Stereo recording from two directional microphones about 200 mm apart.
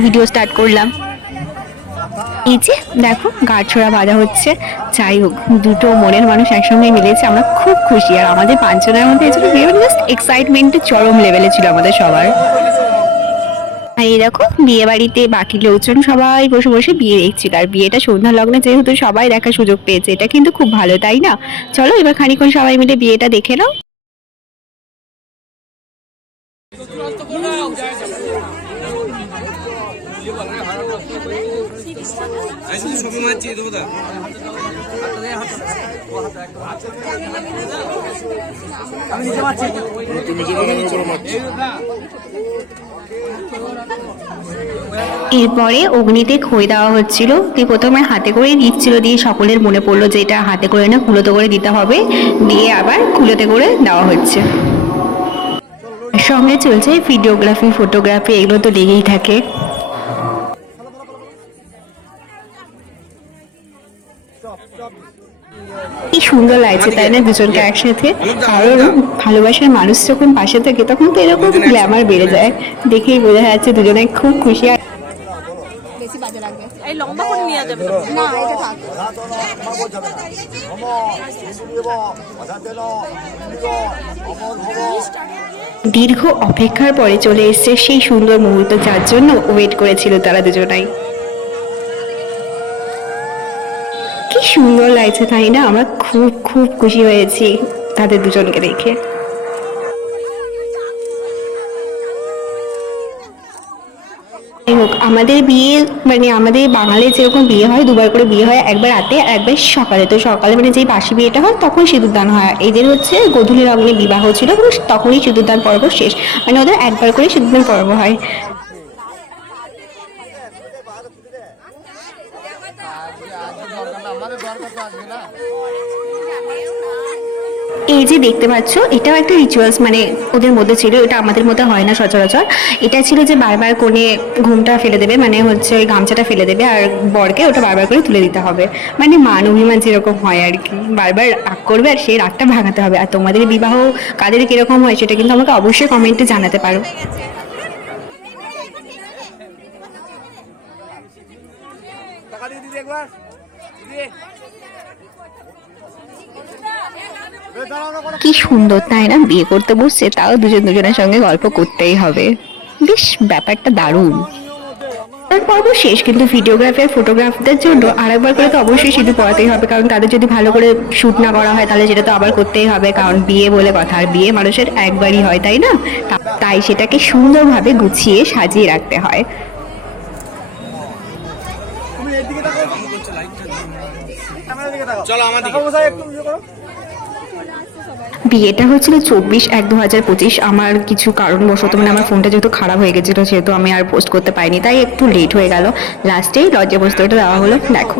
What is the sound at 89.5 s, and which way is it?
A woman's voice, 45° left (ahead or behind).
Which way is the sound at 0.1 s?
50° left (ahead or behind).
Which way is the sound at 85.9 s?
45° left (ahead or behind).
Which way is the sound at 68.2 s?
60° left (ahead or behind).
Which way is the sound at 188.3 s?
50° left (ahead or behind).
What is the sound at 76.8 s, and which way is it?
Speech, 10° right (ahead or behind).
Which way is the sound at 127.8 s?
45° left (ahead or behind).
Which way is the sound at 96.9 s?
40° left (ahead or behind).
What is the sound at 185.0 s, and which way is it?
A man's voice, 55° left (ahead or behind).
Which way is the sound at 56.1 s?
45° left (ahead or behind).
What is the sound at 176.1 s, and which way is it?
A woman's voice, 45° left (ahead or behind).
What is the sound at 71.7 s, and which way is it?
A woman's voice, 35° left (ahead or behind).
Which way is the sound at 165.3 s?
45° left (ahead or behind).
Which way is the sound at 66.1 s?
40° left (ahead or behind).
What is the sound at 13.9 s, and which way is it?
Speech, 40° left (ahead or behind).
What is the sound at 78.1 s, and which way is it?
Speech, 20° right (ahead or behind).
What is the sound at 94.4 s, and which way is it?
A woman's voice, 45° left (ahead or behind).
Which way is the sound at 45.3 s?
45° left (ahead or behind).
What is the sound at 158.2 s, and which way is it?
A man's voice, 40° left (ahead or behind).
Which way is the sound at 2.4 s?
40° left (ahead or behind).